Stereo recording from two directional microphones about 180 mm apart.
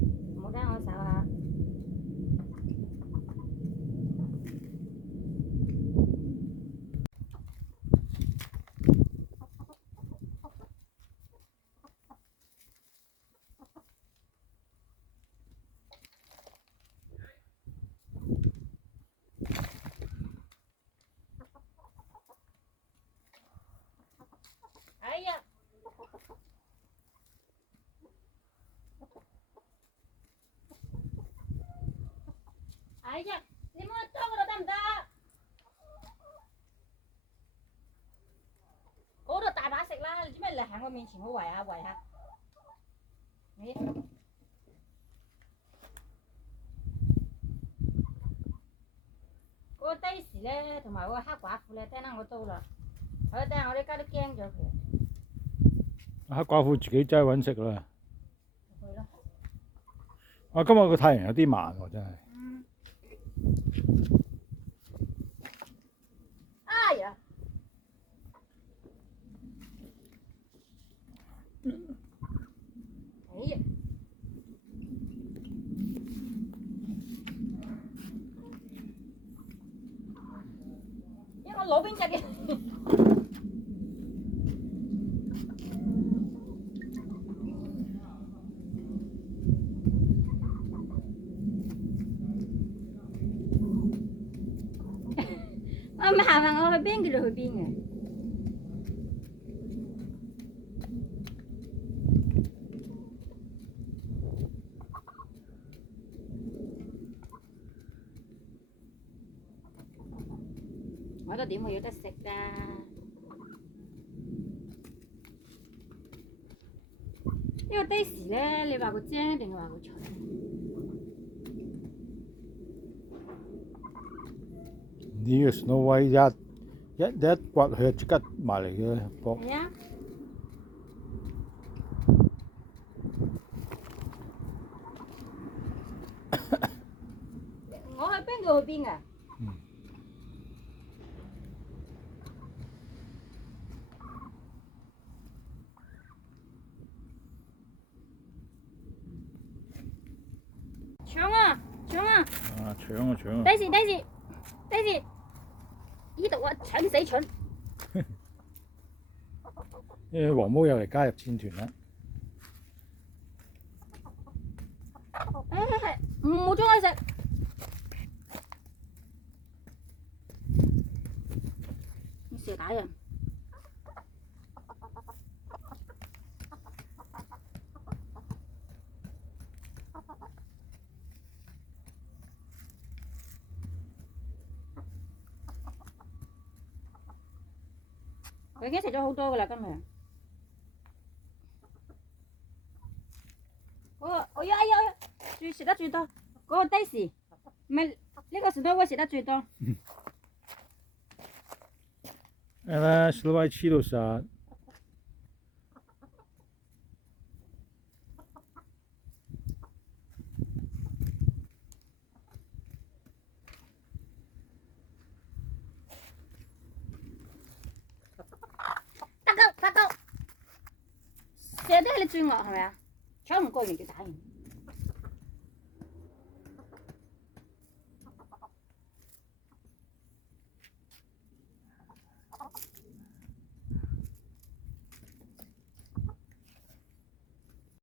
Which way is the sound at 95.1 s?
30° left (ahead or behind).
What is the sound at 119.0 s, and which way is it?
A woman's voice, 40° left (ahead or behind).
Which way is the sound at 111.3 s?
35° left (ahead or behind).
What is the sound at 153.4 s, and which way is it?
Speech, 30° left (ahead or behind).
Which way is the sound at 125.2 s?
15° left (ahead or behind).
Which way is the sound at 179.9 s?
Centre (ahead or behind).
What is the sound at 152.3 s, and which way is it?
Speech, 10° right (ahead or behind).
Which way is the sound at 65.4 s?
55° right (ahead or behind).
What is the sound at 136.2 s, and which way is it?
Cough, 15° left (ahead or behind).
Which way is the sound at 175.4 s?
Centre (ahead or behind).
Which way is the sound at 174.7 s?
10° left (ahead or behind).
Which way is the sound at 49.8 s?
30° left (ahead or behind).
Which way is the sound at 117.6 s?
40° left (ahead or behind).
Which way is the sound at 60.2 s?
10° left (ahead or behind).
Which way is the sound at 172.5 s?
25° left (ahead or behind).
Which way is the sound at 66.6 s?
20° left (ahead or behind).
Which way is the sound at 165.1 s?
15° left (ahead or behind).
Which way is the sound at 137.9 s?
25° left (ahead or behind).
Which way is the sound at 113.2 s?
25° left (ahead or behind).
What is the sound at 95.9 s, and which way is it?
A woman's voice, 25° left (ahead or behind).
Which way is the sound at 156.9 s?
35° left (ahead or behind).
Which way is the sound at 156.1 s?
40° left (ahead or behind).